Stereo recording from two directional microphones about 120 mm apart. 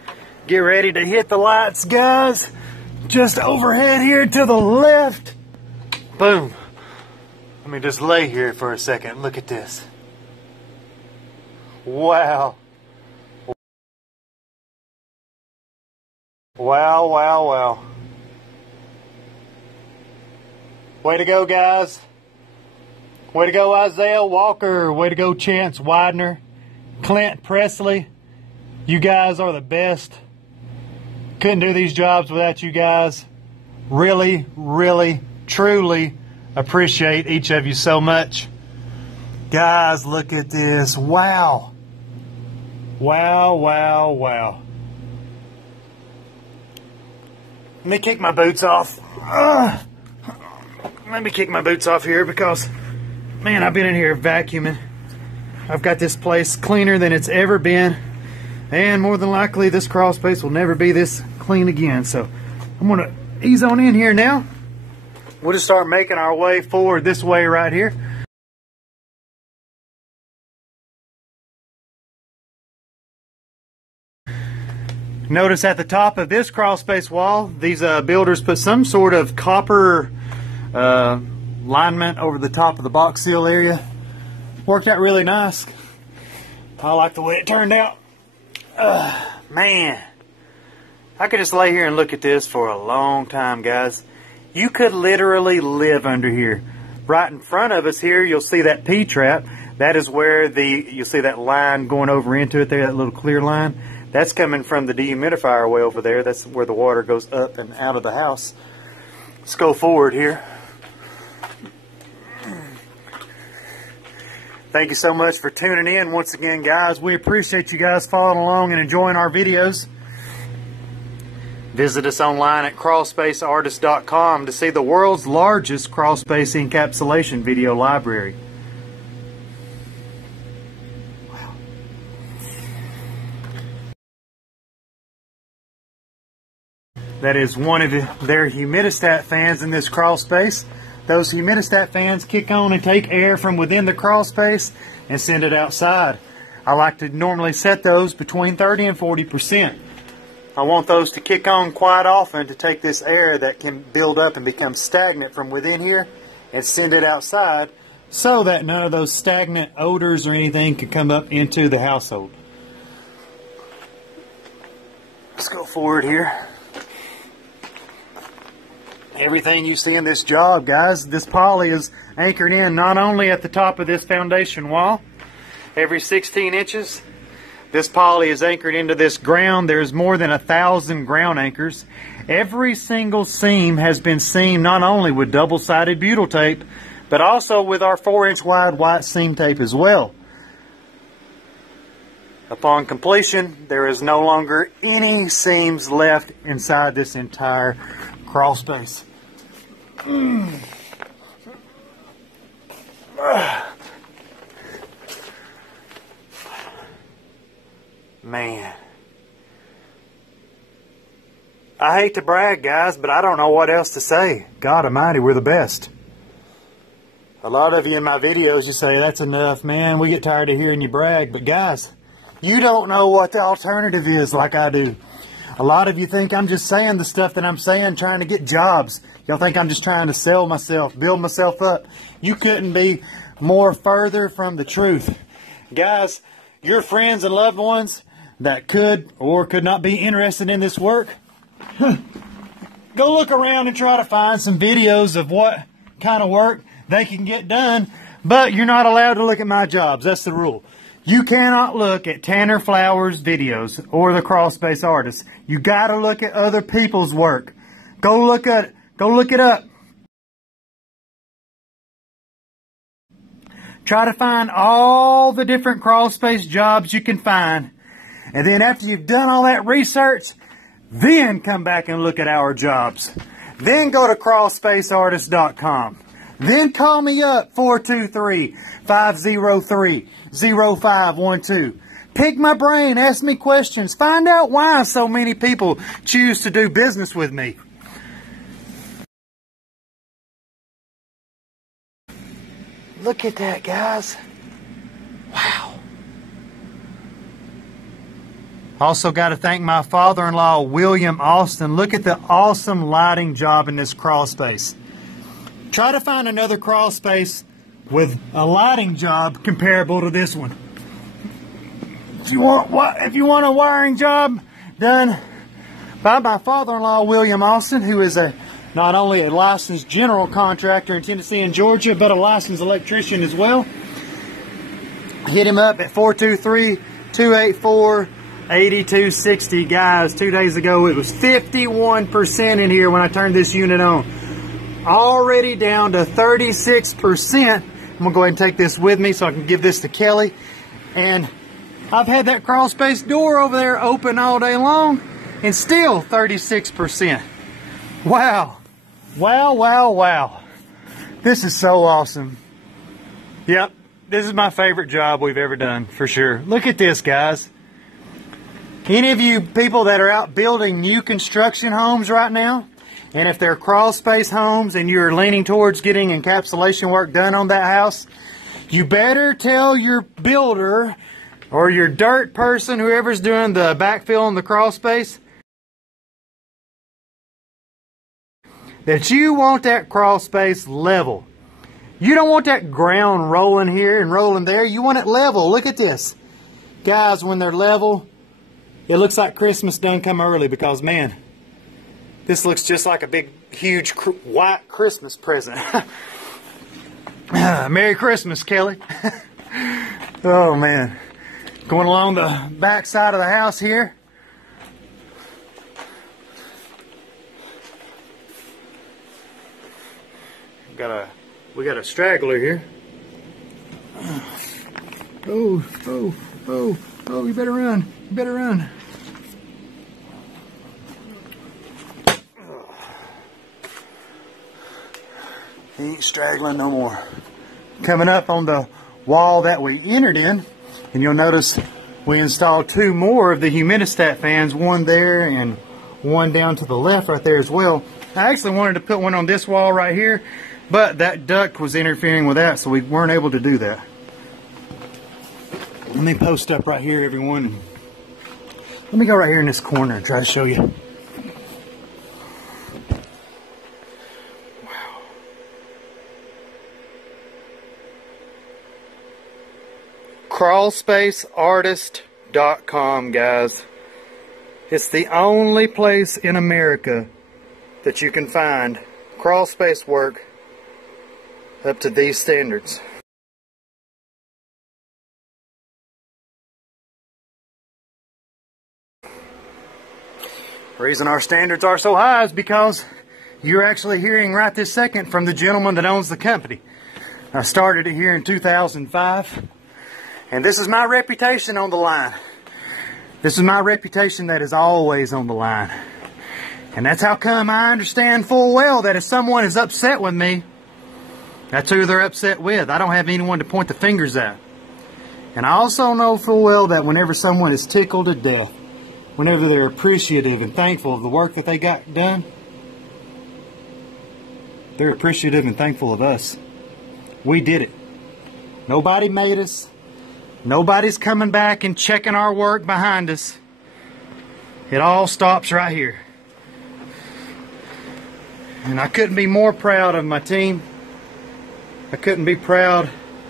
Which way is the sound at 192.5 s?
10° left (ahead or behind).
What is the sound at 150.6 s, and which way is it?
Speech, 20° left (ahead or behind).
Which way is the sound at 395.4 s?
20° left (ahead or behind).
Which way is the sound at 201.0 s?
10° right (ahead or behind).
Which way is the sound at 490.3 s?
25° left (ahead or behind).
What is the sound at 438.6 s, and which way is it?
Speech, centre (ahead or behind).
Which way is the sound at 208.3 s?
15° left (ahead or behind).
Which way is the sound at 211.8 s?
20° left (ahead or behind).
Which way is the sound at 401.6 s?
45° left (ahead or behind).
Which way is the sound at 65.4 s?
30° left (ahead or behind).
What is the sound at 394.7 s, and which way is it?
Speech, 40° left (ahead or behind).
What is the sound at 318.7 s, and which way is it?
A man's voice, 55° left (ahead or behind).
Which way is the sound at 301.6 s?
15° left (ahead or behind).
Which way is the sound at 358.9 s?
20° left (ahead or behind).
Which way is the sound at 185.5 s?
15° left (ahead or behind).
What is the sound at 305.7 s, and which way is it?
A man's voice, 50° left (ahead or behind).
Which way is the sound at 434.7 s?
30° left (ahead or behind).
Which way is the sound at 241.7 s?
75° left (ahead or behind).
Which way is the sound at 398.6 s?
20° left (ahead or behind).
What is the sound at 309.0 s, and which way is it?
Speech, 30° left (ahead or behind).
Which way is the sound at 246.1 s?
70° left (ahead or behind).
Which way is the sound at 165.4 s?
25° left (ahead or behind).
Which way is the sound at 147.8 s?
35° left (ahead or behind).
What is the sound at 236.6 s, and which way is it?
Speech, 75° left (ahead or behind).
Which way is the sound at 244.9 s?
75° left (ahead or behind).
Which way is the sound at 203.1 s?
20° left (ahead or behind).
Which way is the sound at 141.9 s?
50° left (ahead or behind).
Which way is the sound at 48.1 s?
15° left (ahead or behind).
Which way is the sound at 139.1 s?
20° left (ahead or behind).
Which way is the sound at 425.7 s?
30° left (ahead or behind).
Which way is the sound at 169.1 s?
50° left (ahead or behind).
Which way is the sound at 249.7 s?
45° left (ahead or behind).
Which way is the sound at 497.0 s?
30° left (ahead or behind).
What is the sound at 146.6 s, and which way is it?
A man's voice, 25° left (ahead or behind).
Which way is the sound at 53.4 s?
Centre (ahead or behind).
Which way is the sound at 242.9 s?
70° left (ahead or behind).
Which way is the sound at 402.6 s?
35° left (ahead or behind).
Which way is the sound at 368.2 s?
45° left (ahead or behind).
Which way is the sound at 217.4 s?
35° left (ahead or behind).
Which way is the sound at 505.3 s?
25° left (ahead or behind).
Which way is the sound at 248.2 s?
5° left (ahead or behind).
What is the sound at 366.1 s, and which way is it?
A man's voice, 30° left (ahead or behind).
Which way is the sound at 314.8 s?
30° left (ahead or behind).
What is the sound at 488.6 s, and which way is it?
Speech, 50° left (ahead or behind).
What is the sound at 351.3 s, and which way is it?
A man's voice, 25° left (ahead or behind).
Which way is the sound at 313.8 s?
20° left (ahead or behind).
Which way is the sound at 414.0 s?
Centre (ahead or behind).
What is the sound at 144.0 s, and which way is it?
Speech, 35° left (ahead or behind).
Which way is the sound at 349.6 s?
25° left (ahead or behind).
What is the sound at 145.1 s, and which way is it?
Speech, 45° left (ahead or behind).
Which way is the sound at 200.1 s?
60° left (ahead or behind).